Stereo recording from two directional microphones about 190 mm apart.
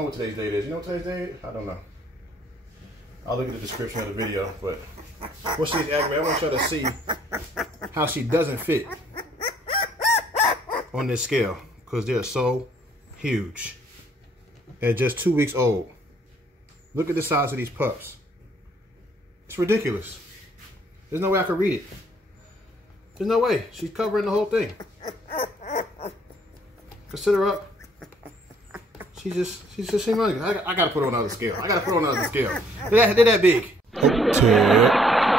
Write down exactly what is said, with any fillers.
What today's date is? You know what today's date is? I don't know. I'll look at the description of the video, but what she's aggravated, I want y'all to see how she doesn't fit on this scale because they're so huge. At just two weeks old. Look at the size of these pups. It's ridiculous. There's no way I could read it. There's no way. She's covering the whole thing. Consider up. She's just, she's just humongous. I, I gotta put her on another scale. I gotta put her on another scale. They're that, they're that big. Hotel.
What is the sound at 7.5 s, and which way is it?
Quack, centre (ahead or behind).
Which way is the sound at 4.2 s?
20° right (ahead or behind).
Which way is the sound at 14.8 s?
10° right (ahead or behind).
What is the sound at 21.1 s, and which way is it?
Speech, 10° right (ahead or behind).